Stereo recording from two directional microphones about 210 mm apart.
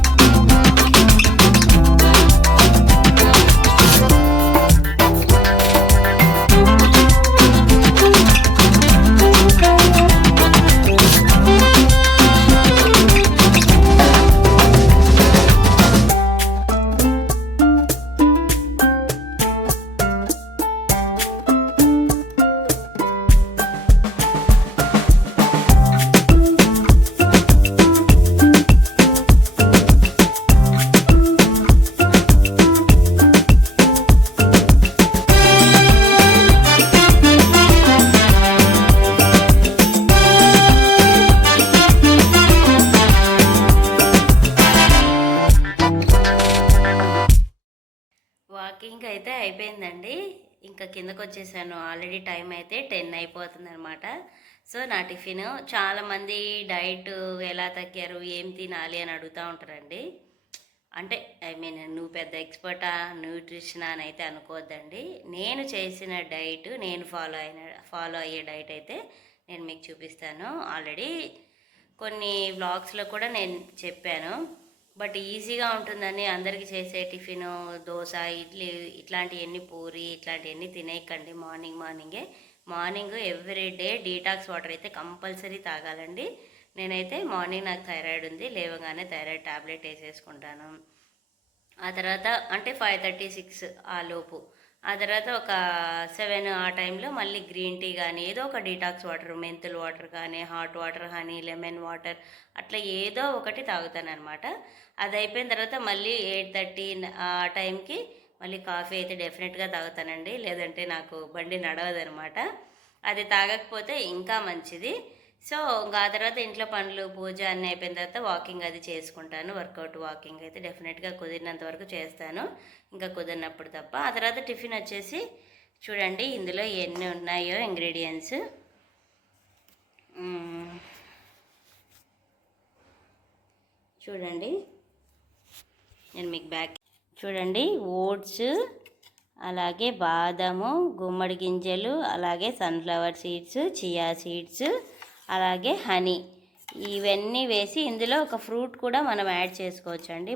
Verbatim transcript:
Walking అయితే అయిపోయిందండి. ఇంకా కిందకు వచ్చేసాను. ఆల్రెడీ టైం అయితే టెన్ అయిపోతుంది అనమాట. సో నా టిఫిన్, చాలామంది డైట్ ఎలా తగ్గారు, ఏం తినాలి అని అడుగుతూ ఉంటారండి. అంటే ఐ మీన్ నువ్వు పెద్ద ఎక్స్పర్టా న్యూట్రిషన్ అని అయితే అనుకోవద్దండి. నేను చేసిన డైట్, నేను ఫాలో అయిన ఫాలో అయ్యే డైట్ అయితే నేను మీకు చూపిస్తాను. ఆల్రెడీ కొన్ని వ్లాగ్స్లో కూడా నేను చెప్పాను. బట్ ఈజీగా ఉంటుందని అందరికీ చేసే టిఫిను దోశ, ఇడ్లీ ఇట్లాంటివన్నీ, పూరి ఇట్లాంటివన్నీ తినేయకండి మార్నింగ్ మార్నింగే. Morning every day detox water అయితే కంపల్సరీ తాగాలండి. నేనైతే మార్నింగ్ నాకు థైరాయిడ్ ఉంది, లేవగానే థైరాయిడ్ ట్యాబ్లెట్ వేసేసుకుంటాను. ఆ తర్వాత అంటే ఫైవ్ థర్టీ సిక్స్ ఆ లోపు, ఆ తర్వాత ఒక సెవెన్ ఆ టైంలో మళ్ళీ గ్రీన్ టీ కానీ ఏదో ఒక డీటాక్స్ వాటర్, మెంతుల్ వాటర్ కానీ, హాట్ వాటర్ కానీ, లెమన్ వాటర్ అట్లా ఏదో ఒకటి తాగుతాను అనమాట. అది అయిపోయిన తర్వాత మళ్ళీ ఎయిట్ థర్టీ ఆ టైంకి మళ్ళీ కాఫీ అయితే డెఫినెట్గా తాగుతానండి. లేదంటే నాకు బండి నడవదనమాట. అది తాగకపోతే ఇంకా మంచిది. సో ఇంకా ఆ తర్వాత ఇంట్లో పనులు, పూజ అన్నీ అయిపోయిన తర్వాత వాకింగ్ అది చేసుకుంటాను. వర్కౌట్ వాకింగ్ అయితే డెఫినెట్గా కుదిరినంత వరకు చేస్తాను, ఇంకా కుదిరినప్పుడు తప్ప. ఆ తర్వాత టిఫిన్ వచ్చేసి చూడండి ఇందులో ఎన్ని ఉన్నాయో ఇంగ్రీడియంట్స్. చూడండి నేను మీకు బ్యాక్ చూడండి, ఓట్స్, అలాగే బాదము, గుమ్మడి గింజలు, అలాగే సన్ఫ్లవర్ సీడ్స్, చియా సీడ్స్, అలాగే హనీ, ఇవన్నీ వేసి ఇందులో ఒక ఫ్రూట్ కూడా మనం యాడ్ చేసుకోవచ్చు అండి.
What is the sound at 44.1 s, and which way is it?
Music, centre (ahead or behind).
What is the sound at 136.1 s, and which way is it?
A woman's voice, 5° left (ahead or behind).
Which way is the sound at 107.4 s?
Centre (ahead or behind).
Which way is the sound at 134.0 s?
15° left (ahead or behind).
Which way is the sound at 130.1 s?
5° left (ahead or behind).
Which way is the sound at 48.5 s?
Centre (ahead or behind).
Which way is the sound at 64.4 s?
Centre (ahead or behind).